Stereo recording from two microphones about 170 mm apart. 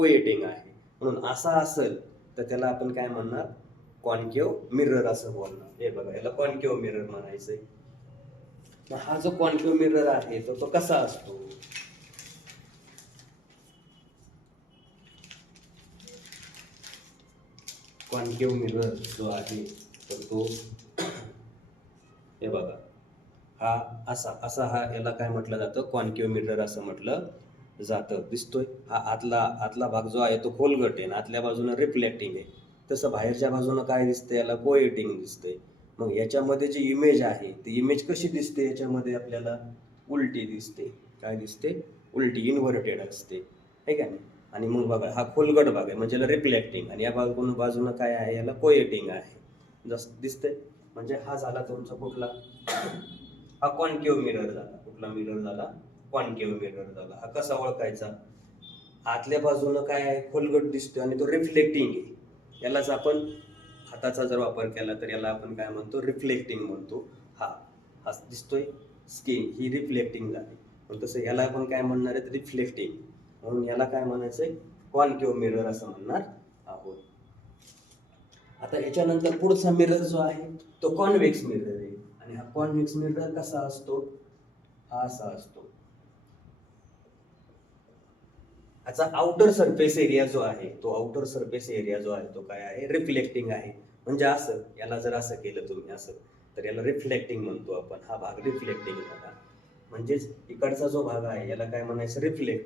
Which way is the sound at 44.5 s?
20° right (ahead or behind).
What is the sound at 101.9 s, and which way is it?
A man's voice, 5° right (ahead or behind).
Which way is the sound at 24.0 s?
25° right (ahead or behind).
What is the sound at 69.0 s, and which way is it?
A man's voice, 20° right (ahead or behind).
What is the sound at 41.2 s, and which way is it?
A man's voice, 25° right (ahead or behind).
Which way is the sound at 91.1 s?
5° right (ahead or behind).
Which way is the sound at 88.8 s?
5° right (ahead or behind).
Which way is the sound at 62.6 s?
15° right (ahead or behind).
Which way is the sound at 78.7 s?
45° right (ahead or behind).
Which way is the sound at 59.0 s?
15° right (ahead or behind).